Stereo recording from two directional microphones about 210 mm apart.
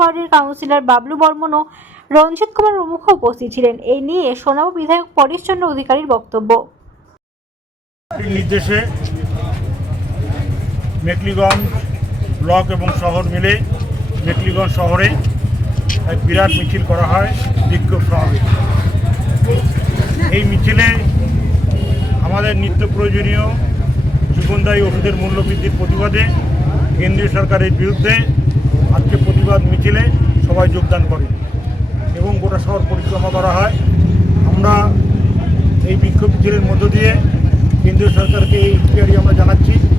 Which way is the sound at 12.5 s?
Centre (ahead or behind).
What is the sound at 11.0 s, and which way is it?
Speech, centre (ahead or behind).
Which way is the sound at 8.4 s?
25° right (ahead or behind).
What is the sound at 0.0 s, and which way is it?
Speech, 15° right (ahead or behind).